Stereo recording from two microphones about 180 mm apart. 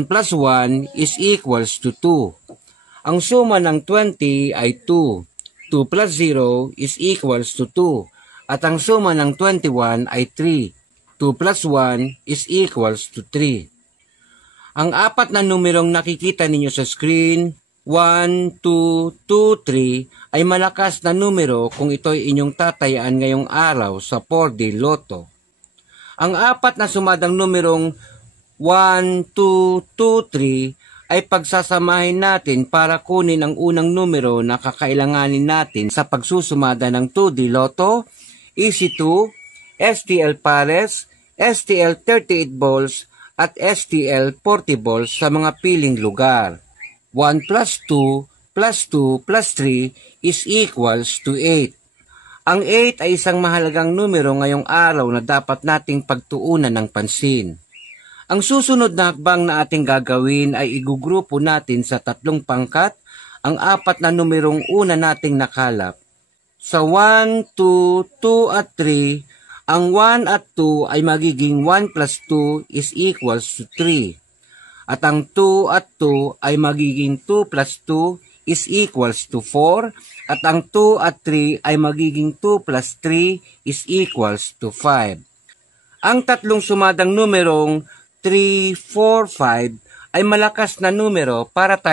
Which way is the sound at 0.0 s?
30° right (ahead or behind).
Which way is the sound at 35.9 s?
20° right (ahead or behind).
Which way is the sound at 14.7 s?
25° right (ahead or behind).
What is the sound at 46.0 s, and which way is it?
A man's voice, 20° right (ahead or behind).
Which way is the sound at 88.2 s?
20° right (ahead or behind).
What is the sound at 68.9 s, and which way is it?
Speech, 20° right (ahead or behind).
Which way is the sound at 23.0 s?
25° right (ahead or behind).